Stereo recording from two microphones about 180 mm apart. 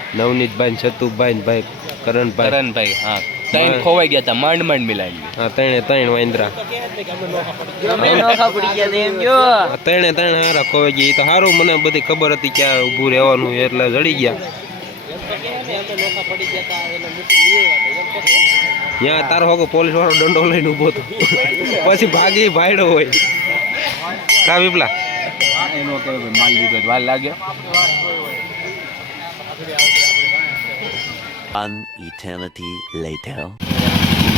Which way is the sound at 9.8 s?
40° left (ahead or behind).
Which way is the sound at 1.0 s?
45° left (ahead or behind).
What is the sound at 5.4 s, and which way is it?
Speech, 35° left (ahead or behind).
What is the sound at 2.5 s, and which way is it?
Speech, 40° right (ahead or behind).